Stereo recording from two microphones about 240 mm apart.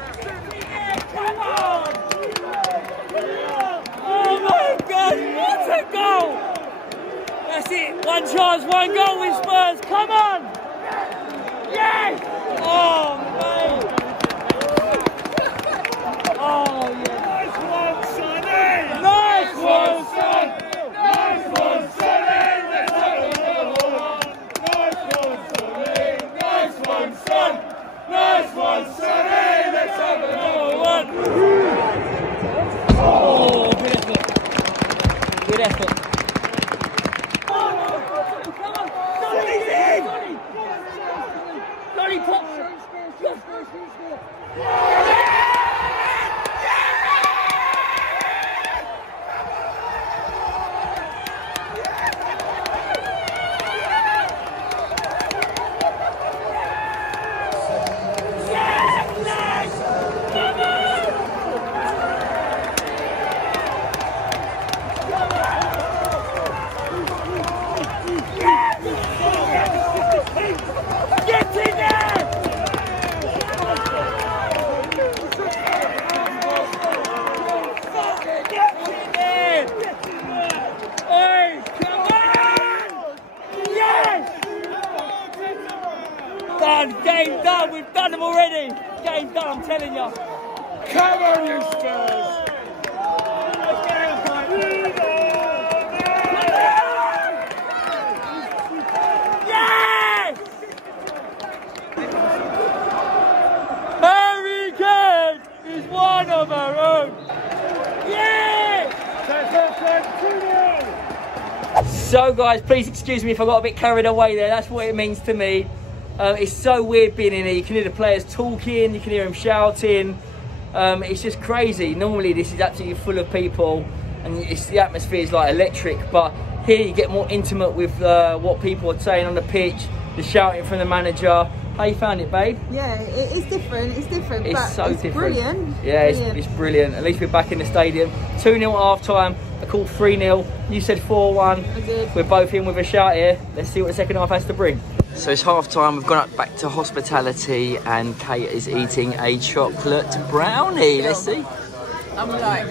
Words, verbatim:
my God, what a goal! That's it, one chance, one goal with Spurs, come on! Yes! Oh, mate! Oh, yeah. Nice one, Sonny! Nice one, son! Nice one, Sonny! Let's have another one! Nice one, Sonny! Nice one, son! Nice one, Sonny! Let's have another one! Oh, good effort. Good effort. Come on, come on! Sonny's in! Sonny, top! Done, game done, we've done them already. Game done, I'm telling you. Come on, you Spurs! Yes! Harry Kane is one of our own. Yes! So guys, please excuse me if I got a bit carried away there. That's what it means to me. Um, it's so weird being in here. You can hear the players talking, you can hear them shouting. Um, it's just crazy. Normally this is absolutely full of people and it's, the atmosphere is like electric, but here you get more intimate with uh, what people are saying on the pitch, the shouting from the manager. How you found it, babe? Yeah, it is different, it's different, it's but so it's different. Brilliant. Yeah, brilliant. It's, it's brilliant. At least we're back in the stadium. two nil at half time, I called three nil. You said four one. I did. We're both in with a shout here. Let's see what the second half has to bring. So it's half time, we've gone up back to hospitality and Kate is eating a chocolate brownie. Let's see. I'm like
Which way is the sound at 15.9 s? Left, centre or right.
Centre.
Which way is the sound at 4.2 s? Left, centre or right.
Centre.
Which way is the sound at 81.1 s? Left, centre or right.
Left.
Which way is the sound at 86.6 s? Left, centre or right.
Left.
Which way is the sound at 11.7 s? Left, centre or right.
Centre.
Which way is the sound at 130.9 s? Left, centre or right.
Centre.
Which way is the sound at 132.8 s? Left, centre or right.
Centre.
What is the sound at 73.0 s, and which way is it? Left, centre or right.
Run, left.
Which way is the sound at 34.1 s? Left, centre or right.
Centre.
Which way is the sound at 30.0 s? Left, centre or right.
Left.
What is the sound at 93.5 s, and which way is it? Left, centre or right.
Run, left.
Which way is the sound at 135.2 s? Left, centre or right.
Centre.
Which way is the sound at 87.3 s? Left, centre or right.
Left.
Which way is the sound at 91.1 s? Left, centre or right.
Left.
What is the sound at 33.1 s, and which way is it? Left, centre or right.
Battle cry, centre.